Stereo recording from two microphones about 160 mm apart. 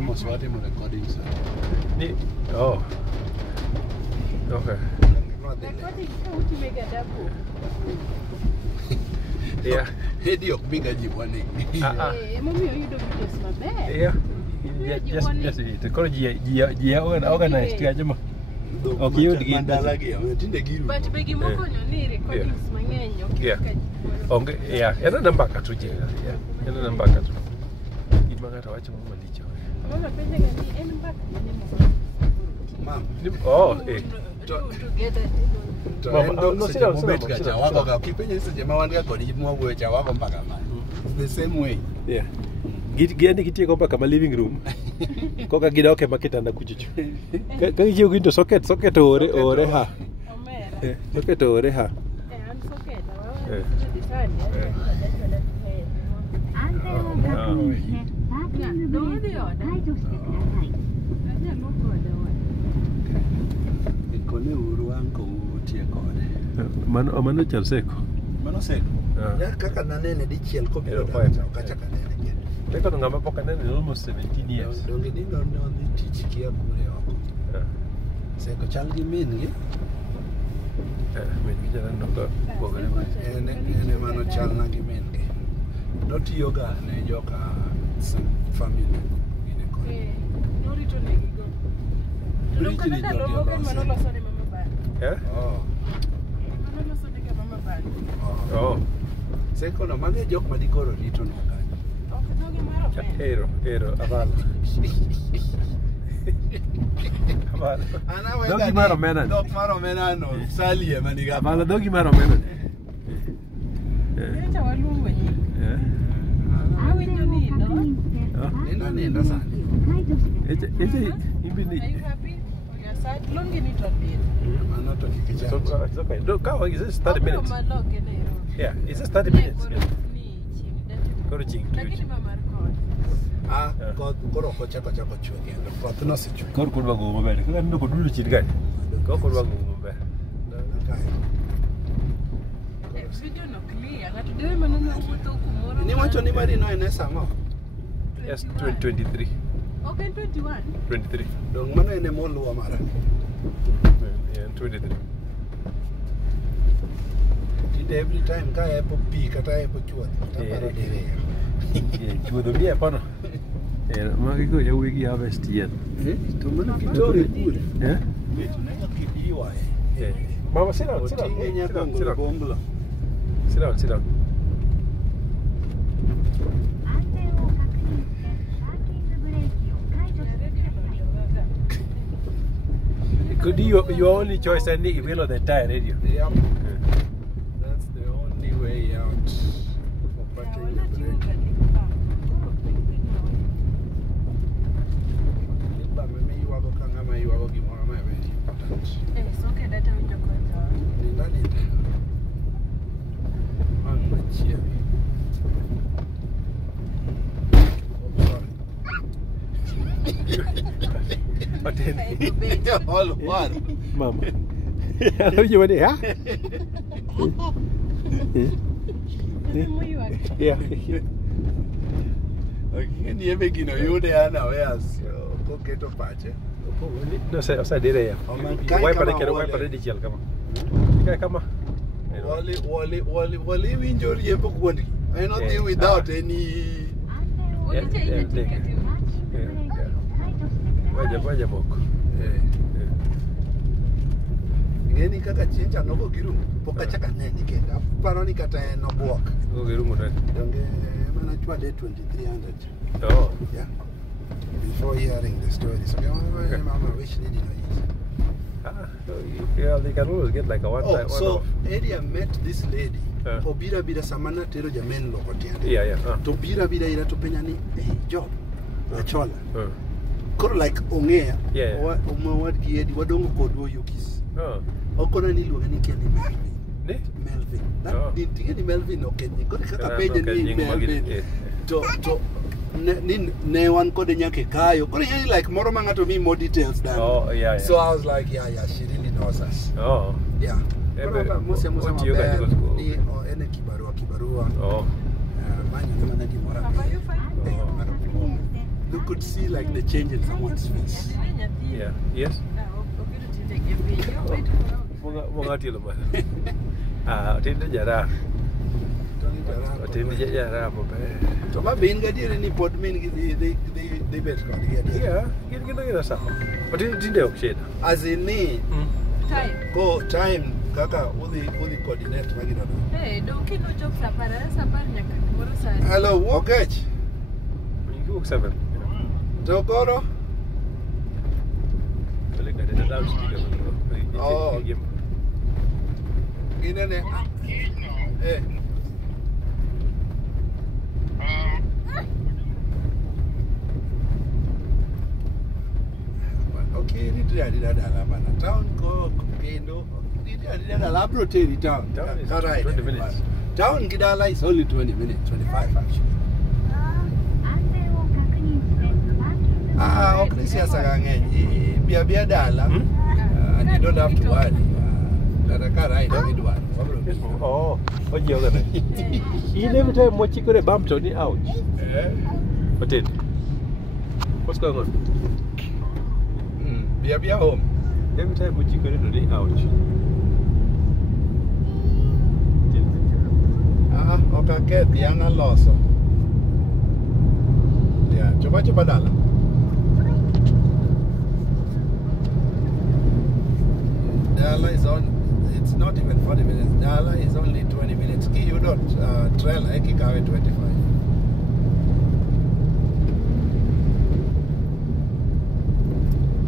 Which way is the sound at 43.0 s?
75° left (ahead or behind).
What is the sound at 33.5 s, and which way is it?
Speech, 5° right (ahead or behind).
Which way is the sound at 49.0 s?
40° left (ahead or behind).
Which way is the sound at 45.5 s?
75° left (ahead or behind).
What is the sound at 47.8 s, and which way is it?
Speech, 50° left (ahead or behind).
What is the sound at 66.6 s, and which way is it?
Speech, 15° right (ahead or behind).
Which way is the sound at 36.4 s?
15° left (ahead or behind).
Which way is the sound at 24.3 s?
Centre (ahead or behind).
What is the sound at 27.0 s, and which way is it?
Speech, 10° right (ahead or behind).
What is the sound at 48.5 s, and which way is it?
Speech, 90° left.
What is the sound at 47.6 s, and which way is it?
Speech, 60° left (ahead or behind).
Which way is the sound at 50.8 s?
90° left.